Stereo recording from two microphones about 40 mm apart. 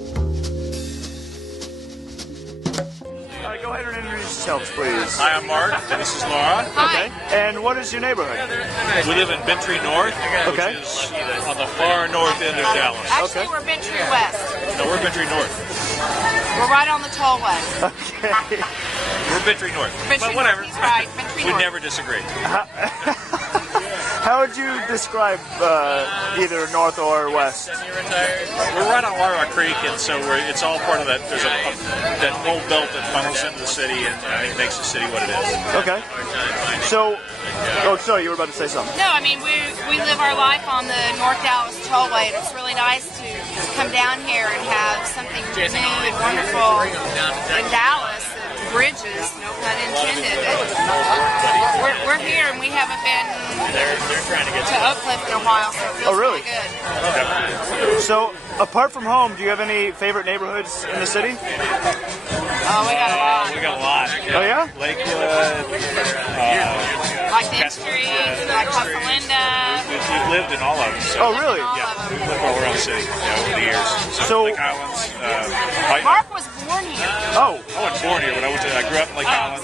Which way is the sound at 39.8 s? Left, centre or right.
Centre.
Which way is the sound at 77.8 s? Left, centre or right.
Centre.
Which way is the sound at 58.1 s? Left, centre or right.
Right.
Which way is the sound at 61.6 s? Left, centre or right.
Centre.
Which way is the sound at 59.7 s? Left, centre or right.
Right.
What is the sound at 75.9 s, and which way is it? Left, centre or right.
Speech, centre.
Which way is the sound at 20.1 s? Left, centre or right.
Centre.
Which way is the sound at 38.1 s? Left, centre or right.
Right.